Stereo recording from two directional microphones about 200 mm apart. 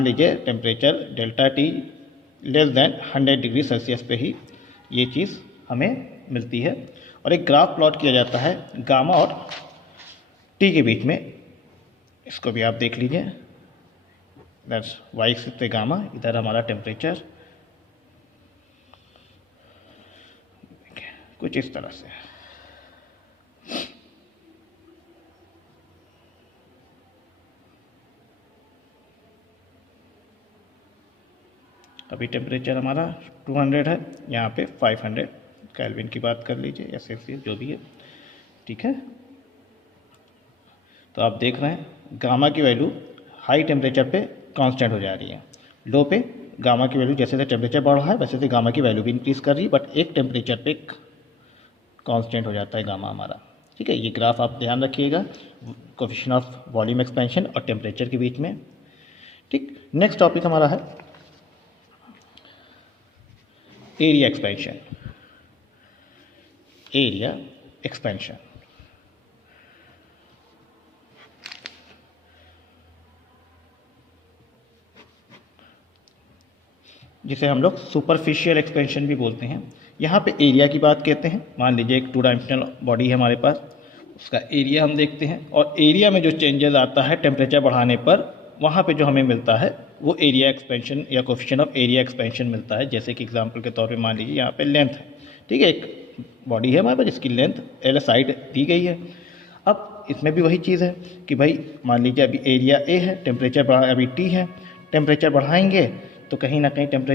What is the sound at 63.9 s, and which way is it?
A man's voice, 35° left (ahead or behind).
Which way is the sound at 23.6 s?
40° left (ahead or behind).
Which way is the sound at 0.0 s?
40° left (ahead or behind).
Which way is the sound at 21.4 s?
45° left (ahead or behind).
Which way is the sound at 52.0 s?
30° left (ahead or behind).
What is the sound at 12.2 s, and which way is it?
Speech, 45° left (ahead or behind).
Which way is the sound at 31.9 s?
45° left (ahead or behind).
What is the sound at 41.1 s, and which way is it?
Speech, 40° left (ahead or behind).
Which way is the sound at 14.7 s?
40° left (ahead or behind).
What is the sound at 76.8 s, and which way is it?
A man's voice, 35° left (ahead or behind).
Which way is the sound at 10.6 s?
40° left (ahead or behind).